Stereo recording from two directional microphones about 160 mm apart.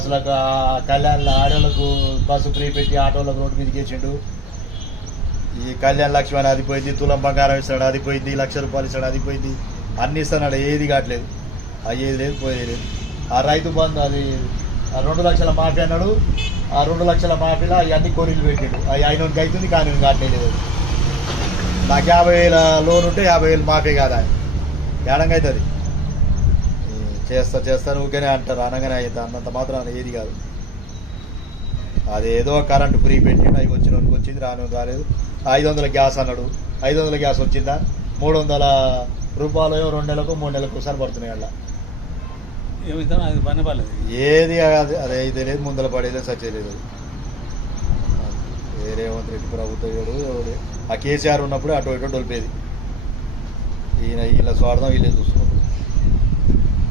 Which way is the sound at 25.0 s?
15° right (ahead or behind).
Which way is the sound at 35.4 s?
15° right (ahead or behind).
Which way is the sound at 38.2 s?
15° right (ahead or behind).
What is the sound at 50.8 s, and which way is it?
Speech, 10° right (ahead or behind).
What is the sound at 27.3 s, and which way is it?
Speech, 15° right (ahead or behind).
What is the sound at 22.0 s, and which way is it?
Speech, 15° right (ahead or behind).